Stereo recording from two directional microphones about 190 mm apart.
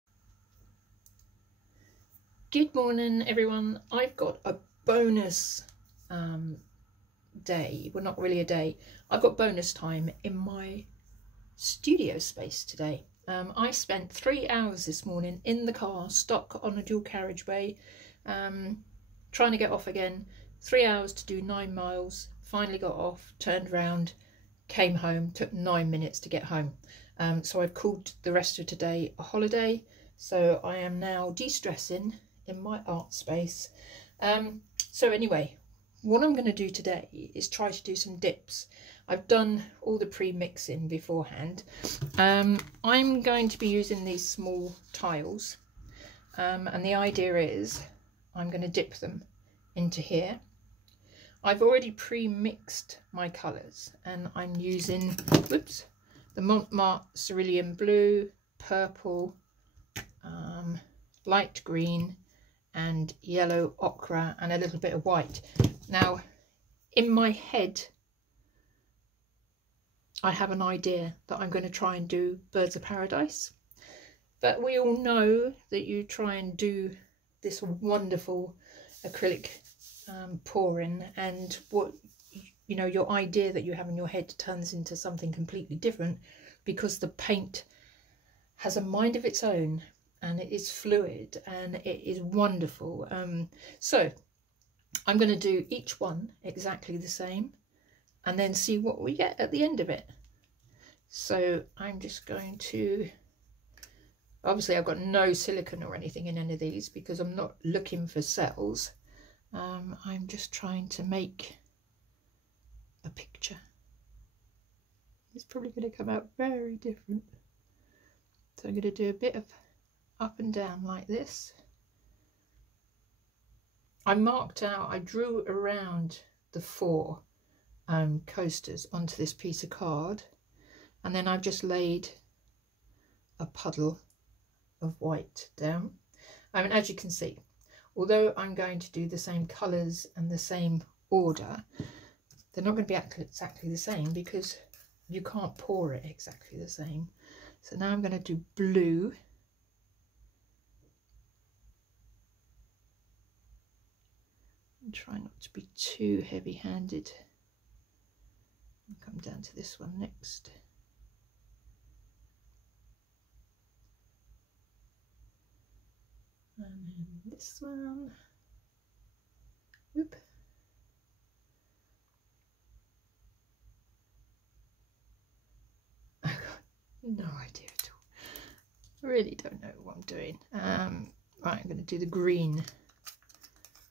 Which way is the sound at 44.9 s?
45° right (ahead or behind).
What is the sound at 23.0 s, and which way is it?
Speech, 50° right (ahead or behind).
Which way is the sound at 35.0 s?
40° right (ahead or behind).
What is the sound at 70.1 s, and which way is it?
Speech, 45° right (ahead or behind).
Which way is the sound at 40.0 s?
45° right (ahead or behind).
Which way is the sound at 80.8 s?
45° right (ahead or behind).